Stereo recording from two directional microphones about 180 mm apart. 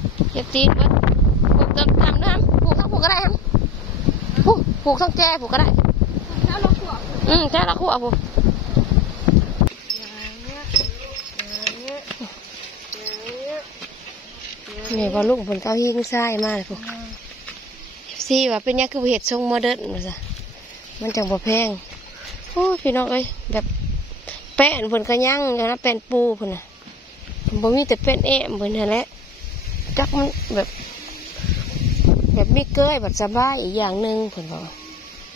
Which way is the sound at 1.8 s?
10° left (ahead or behind).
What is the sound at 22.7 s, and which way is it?
A woman's voice, 10° left (ahead or behind).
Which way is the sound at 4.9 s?
20° left (ahead or behind).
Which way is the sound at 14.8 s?
10° left (ahead or behind).